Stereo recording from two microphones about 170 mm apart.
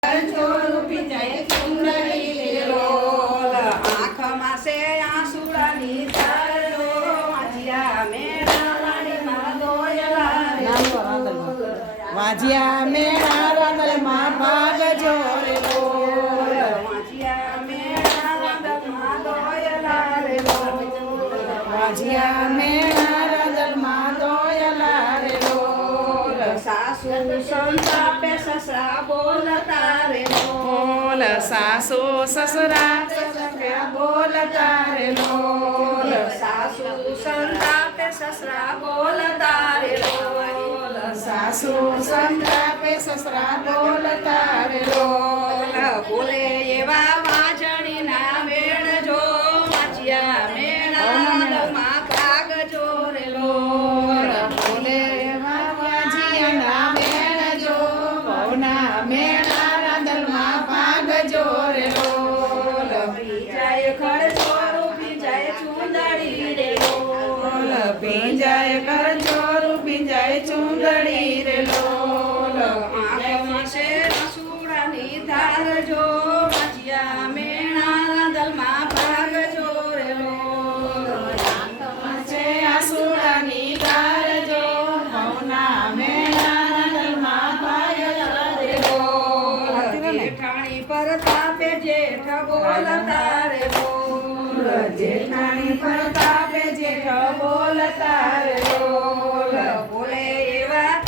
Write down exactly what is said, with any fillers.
આંખમાં છે આંસુડાની ધારો વાજિયા મેળાવાડીમાં વાંદલમાં ભાગ જોરે બોલ વાજિયા મેળા વાંદલમાં દોયલા રે બોલ વાજિયા મેળા વાંદલમાં દોયલા રે બોલ સાસુ સંતાપે સસરા બોલતા રે બોલ સાસુ સસરા બોલતા રે બોલ સાસુ સંતાપે સસરા બોલતા રે બોલ સાસુ સંતાપે સસરા બોલતા રે બોલ બોલે એવા વાજણી ના વેણ જો વાંચ્યા મેળામાં ભાગ જોરે લોલ બોલે એવા વાજિયા ના વેણ જો ભવના મેળા રાંદલમાં ભાગ જોરે લોલ ભીજાય ખડચોરું ભીજાય ચૂંદડી રે લોલ ભીજાય ખડચોરું ભીજાય ચૂંદડી રે લોલ આંખમાં છે રસુડાની ધાર જો વાજિયા મેળા રાંદલમાં ભાગ જોરે લોલ આંખમાં છે આસુડાની ધાર જો ભવના મેળા રાંદલમાં ભાગ જોરે લોલ જેઠાણી પર તાપે જેઠ બોલતા રે બોલ જેઠાણી પર તાપે જેઠ બોલતા રે બોલ બોલે એવા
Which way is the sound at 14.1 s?
20° right (ahead or behind).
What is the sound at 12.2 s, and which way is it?
Child singing, 25° right (ahead or behind).